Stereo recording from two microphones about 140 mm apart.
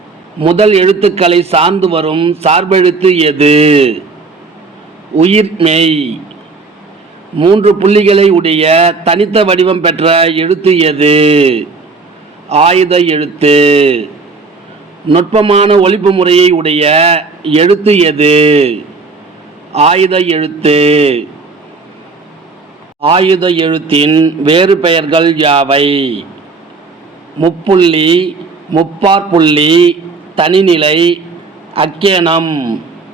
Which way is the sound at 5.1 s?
50° right (ahead or behind).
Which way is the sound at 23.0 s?
40° right (ahead or behind).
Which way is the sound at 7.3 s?
40° right (ahead or behind).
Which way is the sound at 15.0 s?
45° right (ahead or behind).